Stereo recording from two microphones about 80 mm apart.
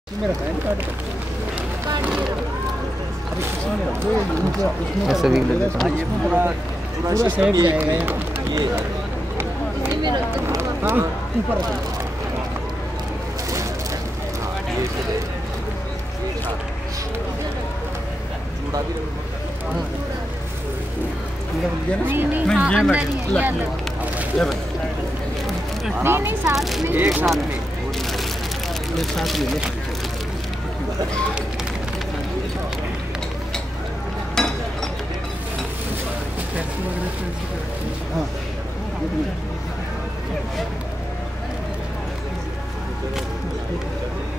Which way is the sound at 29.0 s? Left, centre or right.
Centre.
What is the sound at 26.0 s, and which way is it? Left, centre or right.
Speech, right.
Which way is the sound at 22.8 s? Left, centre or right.
Centre.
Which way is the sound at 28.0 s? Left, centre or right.
Centre.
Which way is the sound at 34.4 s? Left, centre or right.
Centre.